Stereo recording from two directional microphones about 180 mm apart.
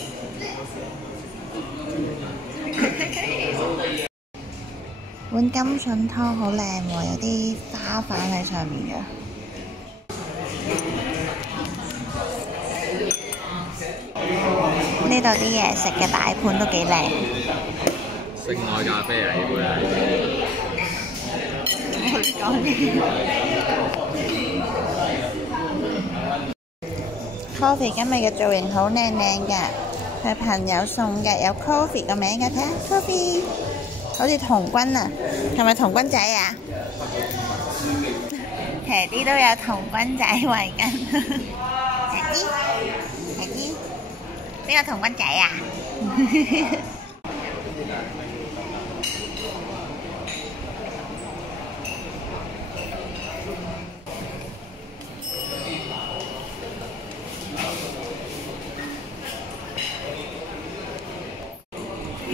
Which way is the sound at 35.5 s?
30° left (ahead or behind).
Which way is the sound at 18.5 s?
10° right (ahead or behind).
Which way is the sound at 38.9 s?
10° right (ahead or behind).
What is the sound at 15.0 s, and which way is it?
A woman's voice, 10° right (ahead or behind).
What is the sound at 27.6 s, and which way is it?
A woman's voice, 5° left (ahead or behind).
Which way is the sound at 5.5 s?
15° right (ahead or behind).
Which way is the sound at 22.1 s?
15° right (ahead or behind).